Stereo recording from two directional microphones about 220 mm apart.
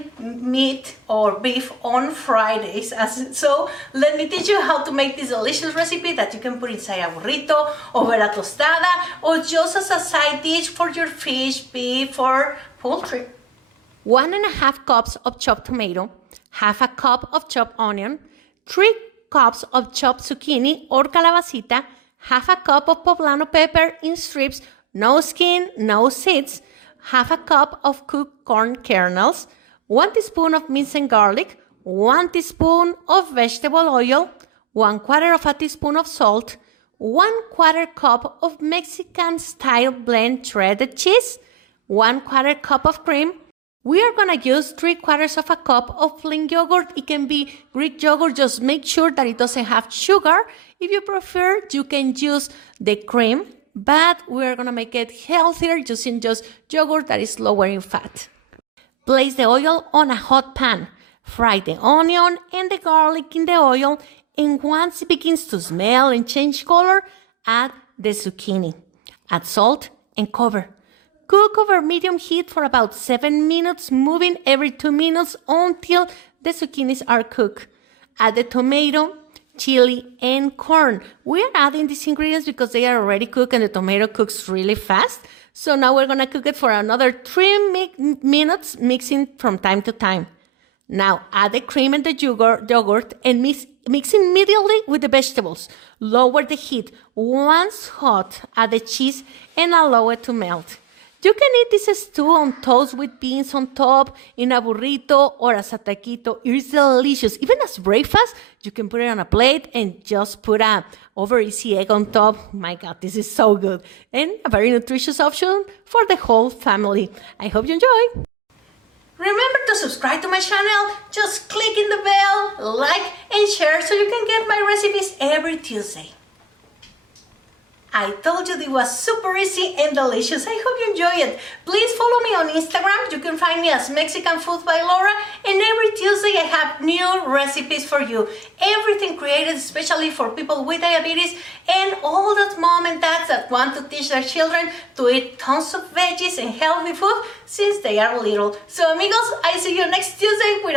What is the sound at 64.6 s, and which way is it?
A woman's voice, 55° right (ahead or behind).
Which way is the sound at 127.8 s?
Centre (ahead or behind).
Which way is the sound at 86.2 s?
50° right (ahead or behind).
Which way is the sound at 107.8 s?
50° right (ahead or behind).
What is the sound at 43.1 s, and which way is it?
Speech, 50° right (ahead or behind).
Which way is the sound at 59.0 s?
50° right (ahead or behind).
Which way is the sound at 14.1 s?
40° right (ahead or behind).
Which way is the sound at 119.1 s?
Centre (ahead or behind).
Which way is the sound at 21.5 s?
45° right (ahead or behind).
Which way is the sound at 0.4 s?
Centre (ahead or behind).